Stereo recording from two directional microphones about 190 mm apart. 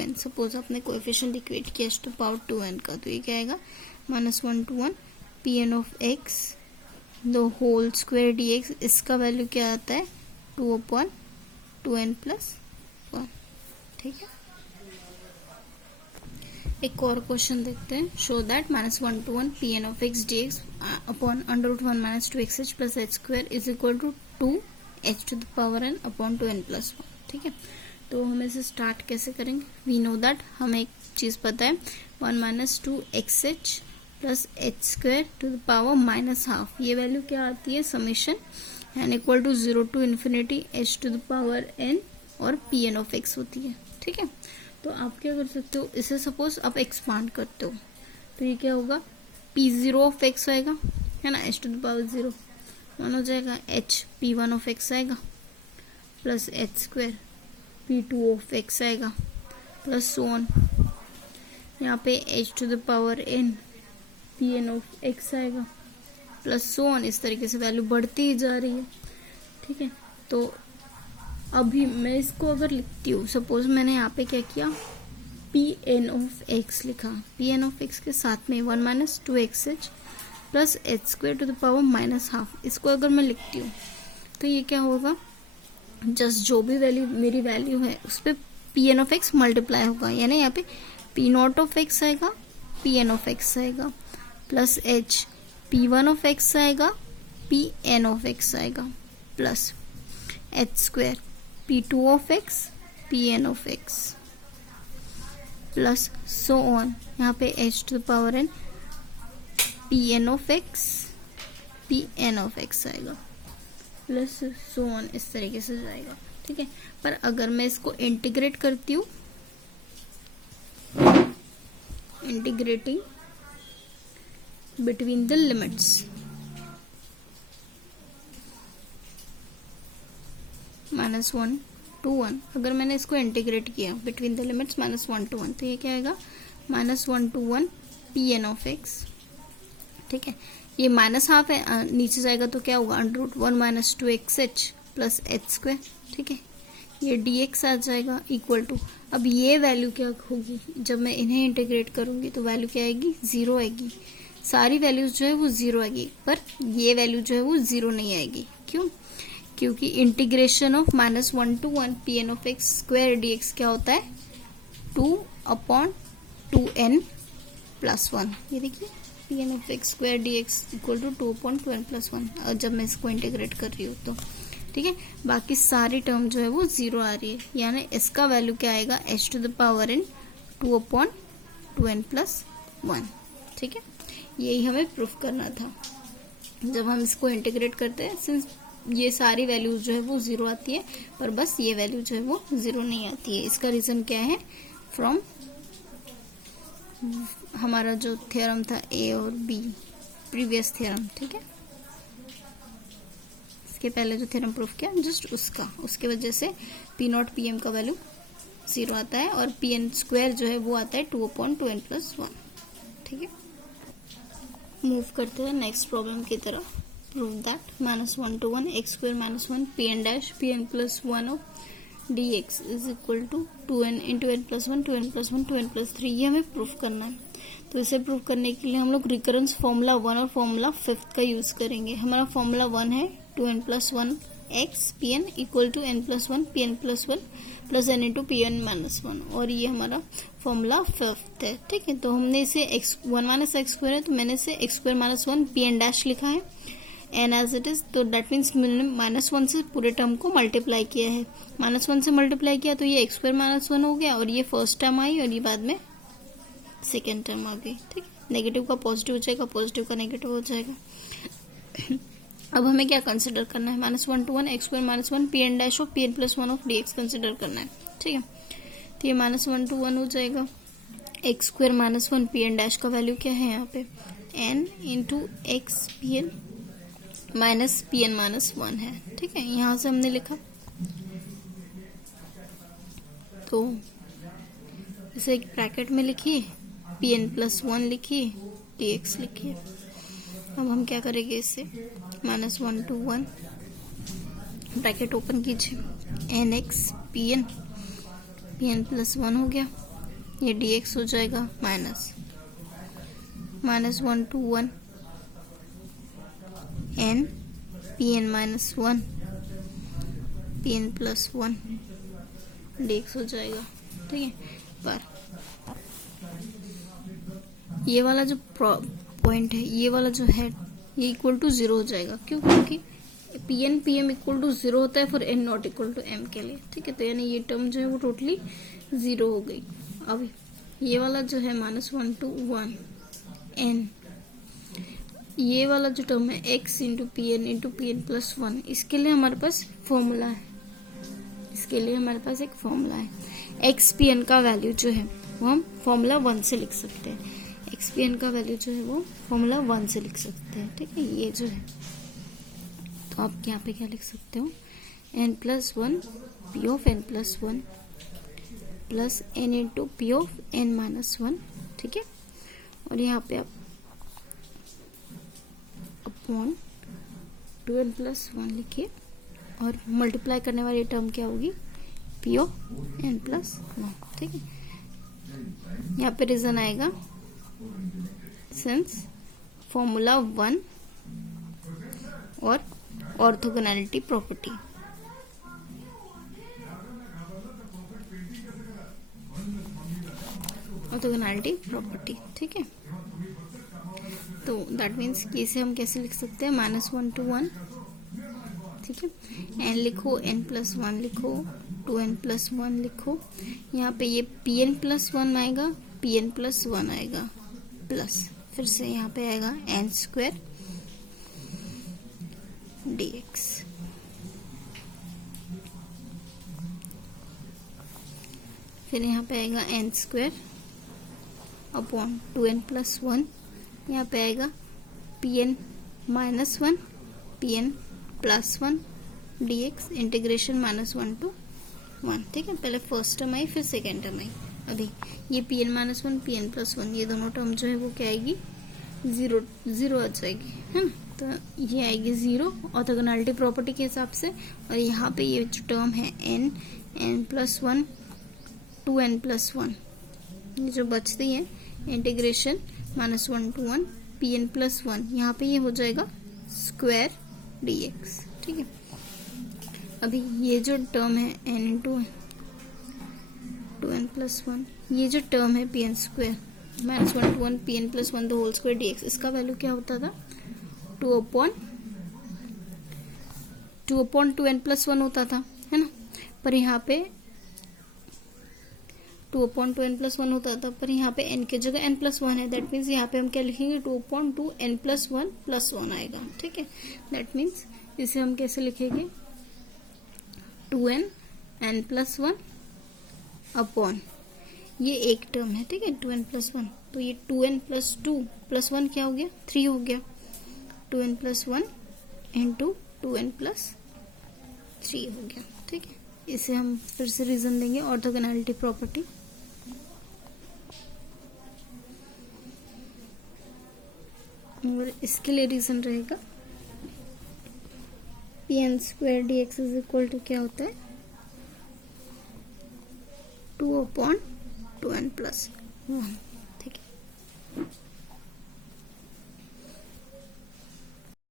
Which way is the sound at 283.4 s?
50° left (ahead or behind).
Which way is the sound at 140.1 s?
55° left (ahead or behind).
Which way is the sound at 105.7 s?
65° left (ahead or behind).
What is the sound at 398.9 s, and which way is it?
A woman's voice, 55° left (ahead or behind).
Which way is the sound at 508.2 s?
50° left (ahead or behind).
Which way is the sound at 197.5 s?
50° left (ahead or behind).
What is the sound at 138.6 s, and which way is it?
A woman's voice, 60° left (ahead or behind).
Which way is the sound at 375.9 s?
45° left (ahead or behind).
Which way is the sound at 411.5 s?
55° left (ahead or behind).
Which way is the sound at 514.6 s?
50° left (ahead or behind).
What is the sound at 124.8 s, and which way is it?
A woman's voice, 60° left (ahead or behind).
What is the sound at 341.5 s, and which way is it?
A woman's voice, 55° left (ahead or behind).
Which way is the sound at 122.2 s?
60° left (ahead or behind).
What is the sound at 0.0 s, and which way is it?
A woman's voice, 50° left (ahead or behind).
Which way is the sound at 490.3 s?
60° left (ahead or behind).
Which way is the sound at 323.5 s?
55° left (ahead or behind).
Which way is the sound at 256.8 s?
40° left (ahead or behind).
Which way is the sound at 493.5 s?
55° left (ahead or behind).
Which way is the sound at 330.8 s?
55° left (ahead or behind).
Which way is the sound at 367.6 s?
55° left (ahead or behind).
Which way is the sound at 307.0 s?
50° left (ahead or behind).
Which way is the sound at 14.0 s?
45° left (ahead or behind).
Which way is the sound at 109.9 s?
65° left (ahead or behind).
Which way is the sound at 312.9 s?
55° left (ahead or behind).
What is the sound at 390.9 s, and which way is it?
Speech, 50° left (ahead or behind).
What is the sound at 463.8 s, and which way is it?
A woman's voice, 55° left (ahead or behind).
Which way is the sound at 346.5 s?
30° left (ahead or behind).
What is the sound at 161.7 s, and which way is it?
Speech, 50° left (ahead or behind).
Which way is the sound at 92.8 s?
60° left (ahead or behind).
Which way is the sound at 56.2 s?
65° left (ahead or behind).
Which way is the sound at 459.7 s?
55° left (ahead or behind).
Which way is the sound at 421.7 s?
50° left (ahead or behind).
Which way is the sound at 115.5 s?
60° left (ahead or behind).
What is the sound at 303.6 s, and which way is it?
A woman's voice, 50° left (ahead or behind).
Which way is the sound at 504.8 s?
45° left (ahead or behind).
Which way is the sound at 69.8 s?
60° left (ahead or behind).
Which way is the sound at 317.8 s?
55° left (ahead or behind).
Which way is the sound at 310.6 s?
50° left (ahead or behind).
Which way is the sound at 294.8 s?
50° left (ahead or behind).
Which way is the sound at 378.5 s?
50° left (ahead or behind).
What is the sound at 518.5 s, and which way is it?
Speech, 50° left (ahead or behind).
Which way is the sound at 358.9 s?
50° left (ahead or behind).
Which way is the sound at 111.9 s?
65° left (ahead or behind).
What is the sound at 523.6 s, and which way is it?
Speech, 55° left (ahead or behind).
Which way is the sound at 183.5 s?
50° left (ahead or behind).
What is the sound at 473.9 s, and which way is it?
Speech, 55° left (ahead or behind).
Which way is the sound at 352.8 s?
50° left (ahead or behind).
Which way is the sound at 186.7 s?
50° left (ahead or behind).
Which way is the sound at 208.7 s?
50° left (ahead or behind).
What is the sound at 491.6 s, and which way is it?
A woman's voice, 55° left (ahead or behind).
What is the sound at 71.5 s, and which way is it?
Speech, 60° left (ahead or behind).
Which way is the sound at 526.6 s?
40° left (ahead or behind).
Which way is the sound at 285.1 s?
50° left (ahead or behind).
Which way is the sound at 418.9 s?
50° left (ahead or behind).